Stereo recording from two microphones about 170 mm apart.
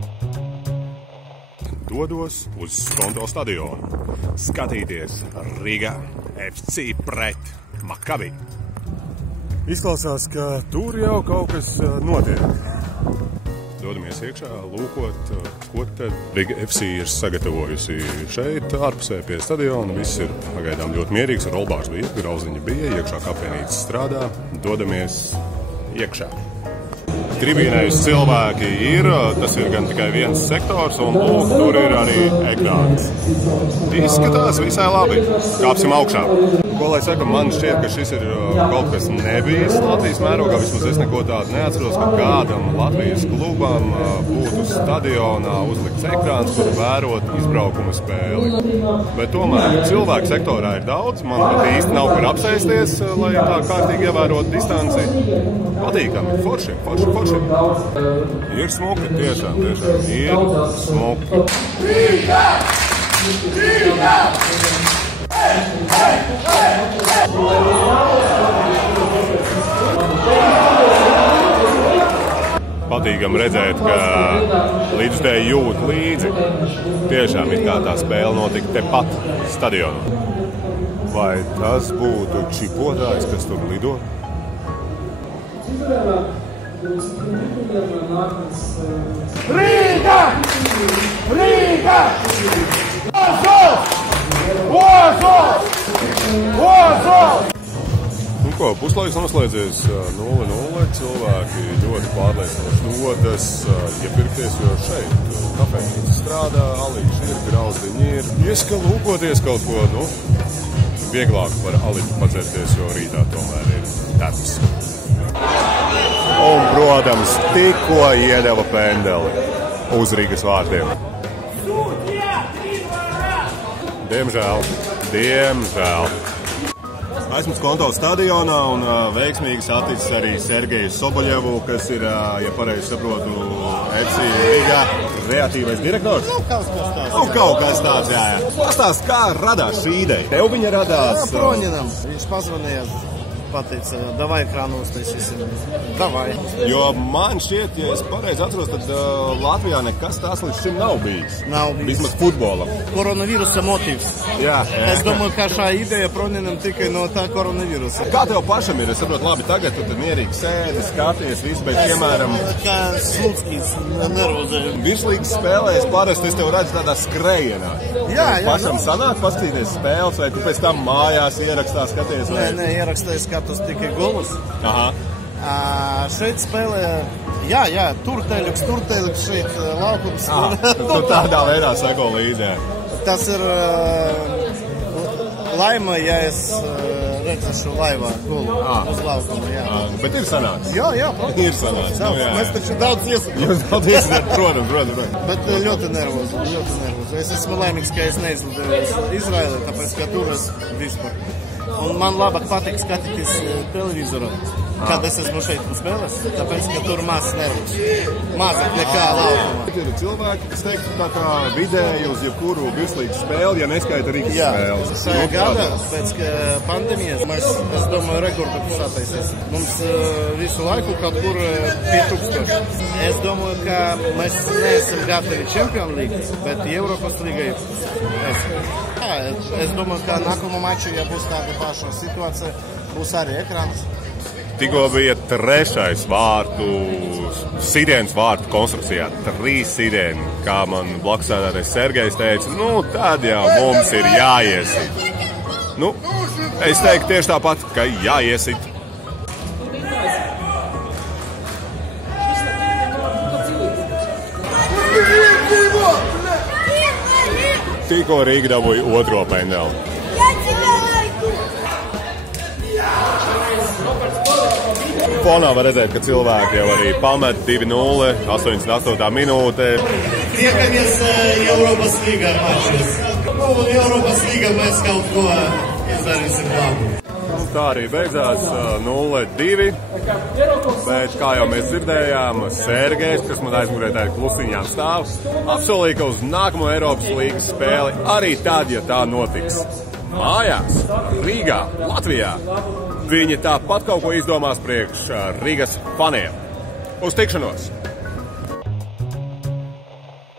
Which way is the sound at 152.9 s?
10° right (ahead or behind).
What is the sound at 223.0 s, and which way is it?
Speech, 10° right (ahead or behind).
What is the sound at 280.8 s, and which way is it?
A man's voice, 15° left (ahead or behind).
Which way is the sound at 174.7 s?
30° left (ahead or behind).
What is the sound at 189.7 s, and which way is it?
Speech, 25° left (ahead or behind).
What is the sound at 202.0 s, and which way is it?
Speech, 10° right (ahead or behind).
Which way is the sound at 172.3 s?
15° right (ahead or behind).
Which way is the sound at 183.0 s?
20° right (ahead or behind).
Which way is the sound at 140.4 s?
15° left (ahead or behind).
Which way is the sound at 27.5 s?
15° right (ahead or behind).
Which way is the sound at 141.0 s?
20° right (ahead or behind).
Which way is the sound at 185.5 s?
15° right (ahead or behind).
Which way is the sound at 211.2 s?
20° left (ahead or behind).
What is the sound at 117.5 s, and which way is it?
Speech, 20° right (ahead or behind).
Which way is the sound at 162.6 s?
15° right (ahead or behind).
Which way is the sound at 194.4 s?
30° left (ahead or behind).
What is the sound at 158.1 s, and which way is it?
A man's voice, 20° left (ahead or behind).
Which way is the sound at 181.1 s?
20° left (ahead or behind).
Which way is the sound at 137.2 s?
20° left (ahead or behind).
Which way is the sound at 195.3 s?
20° right (ahead or behind).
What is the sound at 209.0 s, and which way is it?
Speech, 15° right (ahead or behind).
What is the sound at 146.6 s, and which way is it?
A man's voice, 30° left (ahead or behind).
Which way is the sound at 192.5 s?
15° right (ahead or behind).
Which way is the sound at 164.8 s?
25° left (ahead or behind).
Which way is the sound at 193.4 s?
20° left (ahead or behind).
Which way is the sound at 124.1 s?
10° right (ahead or behind).